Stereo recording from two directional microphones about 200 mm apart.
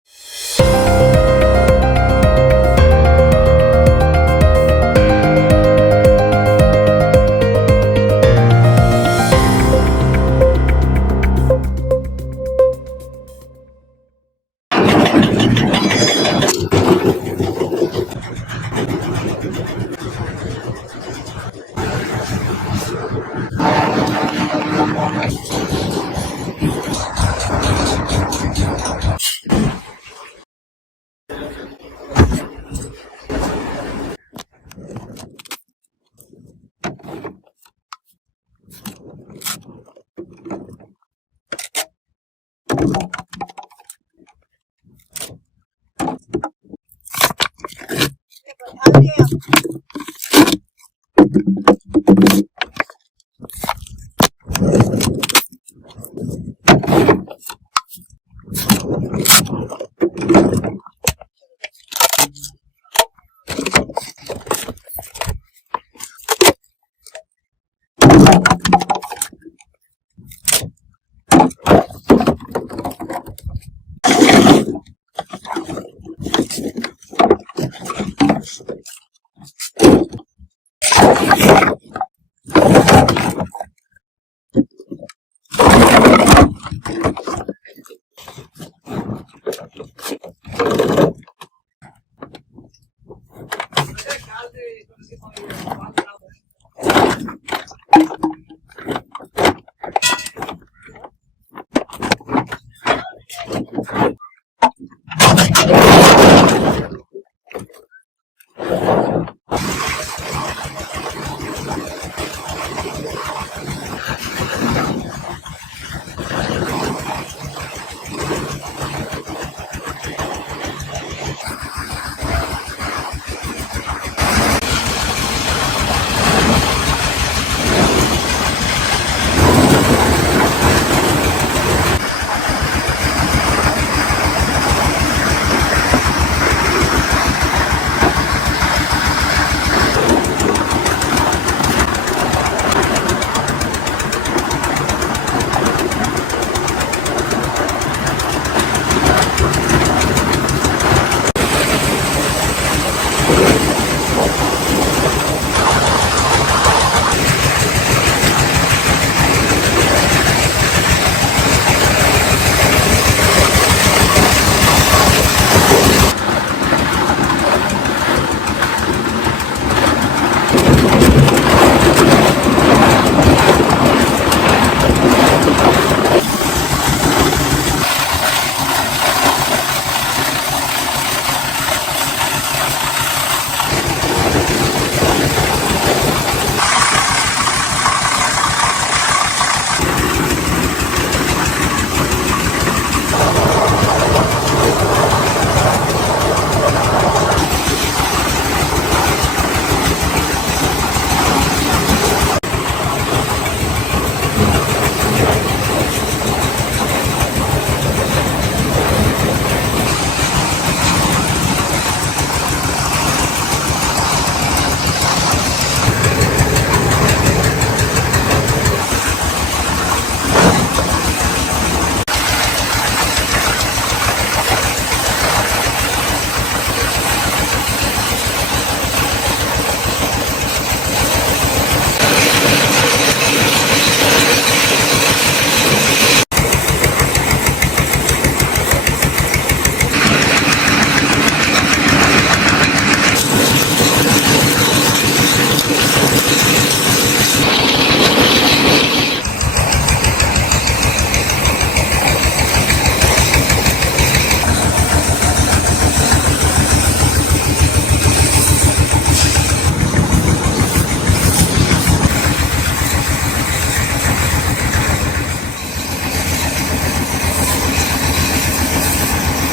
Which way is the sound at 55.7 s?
30° right (ahead or behind).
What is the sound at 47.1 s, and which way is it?
Scrape, centre (ahead or behind).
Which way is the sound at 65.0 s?
5° left (ahead or behind).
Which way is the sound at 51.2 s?
15° right (ahead or behind).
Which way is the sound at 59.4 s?
30° right (ahead or behind).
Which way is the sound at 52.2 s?
Centre (ahead or behind).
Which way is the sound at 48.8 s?
15° right (ahead or behind).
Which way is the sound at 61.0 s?
Centre (ahead or behind).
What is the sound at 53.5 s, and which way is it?
Biting, centre (ahead or behind).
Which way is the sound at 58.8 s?
30° right (ahead or behind).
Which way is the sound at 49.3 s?
Centre (ahead or behind).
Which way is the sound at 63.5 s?
5° left (ahead or behind).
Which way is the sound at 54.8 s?
30° right (ahead or behind).